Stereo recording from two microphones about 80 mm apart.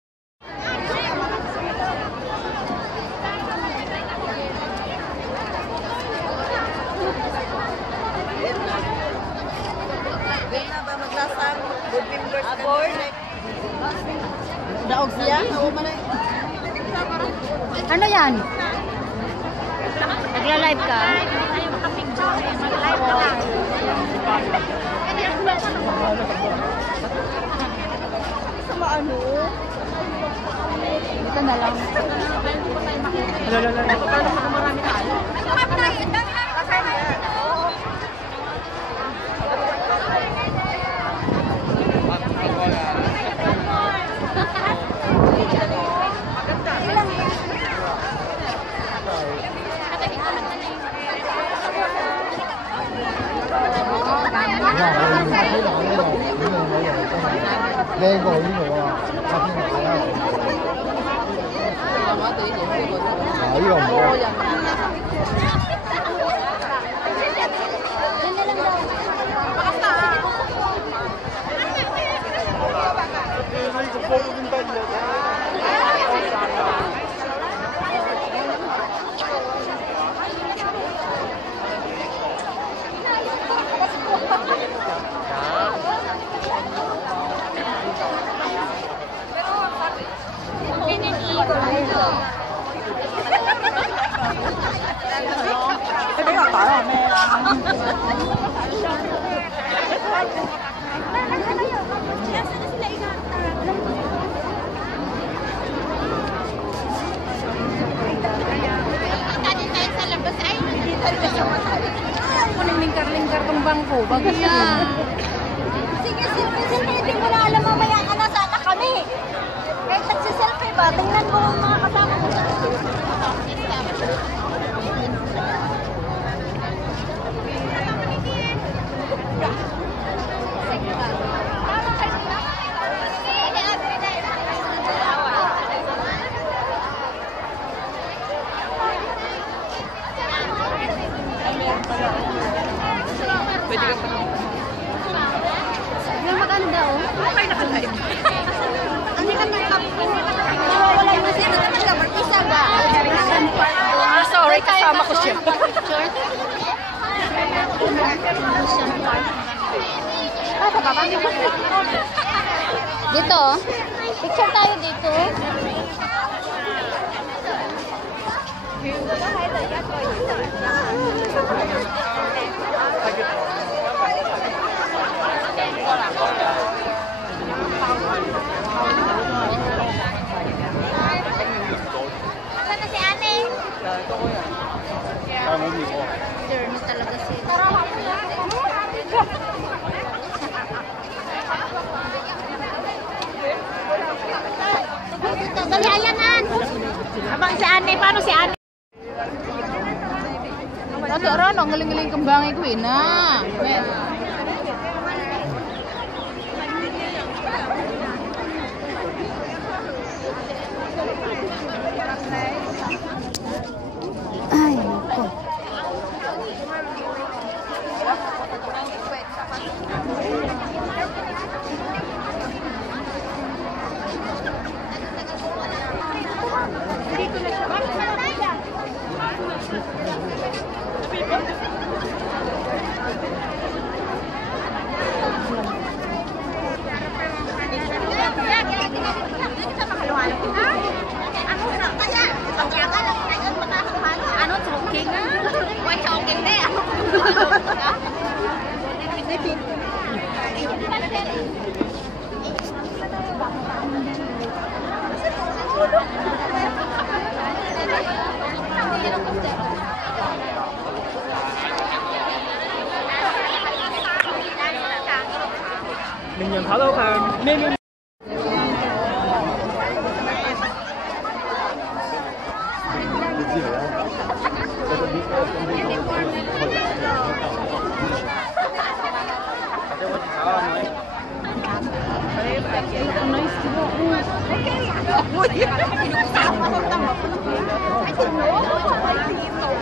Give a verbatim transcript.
Daog siya? Ano yan? Nagla-live ka? Ayaw makapicture eh. Mag-live ka lang. Sama ano? Ito na lang. Lala-lala. Paano marami tayo? Ano tayo?呢個呢個啊，阿邊個啊？啊，呢個唔好。呢個波都咁得意啊！佢比較打係咩啦？Lingkar-lingkar kembang ko. Bagus yan. Sige, selfie-selfie. Hindi mo na alam mamaya ka na sana kami. Kahit nagsiselfie ba, tingnan mo ang mga kasama ko sa pwede ka pa yung maganda oh. Okay na ka-live. Ang hindi ka wala yung masira naman ka. Martisa ba? Sorry, kasama ko siya. Dito oh. Picture tayo dito. Turn talaga si dali, ayanan. Abang si Ane, paano si Ane? Ano ron, ang galing-galing kembangin ko eh na. Ay, nako. Dito na siya. Ano choking ah? Why choking na? Ano? Mình nhận thảo đâu cả nên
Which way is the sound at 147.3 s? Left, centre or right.
Right.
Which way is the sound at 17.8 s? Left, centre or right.
Left.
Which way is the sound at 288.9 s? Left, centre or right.
Right.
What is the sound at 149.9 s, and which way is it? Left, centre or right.
Chatter, centre.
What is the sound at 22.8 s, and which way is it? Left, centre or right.
Chatter, centre.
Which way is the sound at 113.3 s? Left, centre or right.
Centre.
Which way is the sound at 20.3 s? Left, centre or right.
Centre.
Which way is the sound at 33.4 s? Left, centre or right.
Centre.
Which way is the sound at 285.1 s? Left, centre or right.
Centre.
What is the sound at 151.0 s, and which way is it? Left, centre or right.
Chatter, right.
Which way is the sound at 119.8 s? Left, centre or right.
Right.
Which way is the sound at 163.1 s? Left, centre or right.
Left.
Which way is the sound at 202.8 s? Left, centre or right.
Right.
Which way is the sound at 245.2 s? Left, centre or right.
Centre.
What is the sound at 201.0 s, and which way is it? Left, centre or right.
Speech, centre.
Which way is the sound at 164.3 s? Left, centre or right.
Left.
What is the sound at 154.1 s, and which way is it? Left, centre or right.
Chatter, centre.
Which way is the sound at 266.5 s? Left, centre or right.
Left.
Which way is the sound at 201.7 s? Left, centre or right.
Centre.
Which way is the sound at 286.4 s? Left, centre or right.
Right.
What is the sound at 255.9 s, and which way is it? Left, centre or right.
Chatter, right.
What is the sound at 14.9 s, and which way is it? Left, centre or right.
Chatter, centre.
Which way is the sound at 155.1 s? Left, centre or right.
Right.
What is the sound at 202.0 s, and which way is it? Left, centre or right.
Speech, centre.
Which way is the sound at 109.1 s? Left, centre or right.
Centre.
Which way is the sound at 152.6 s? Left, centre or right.
Centre.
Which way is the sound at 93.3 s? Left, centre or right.
Right.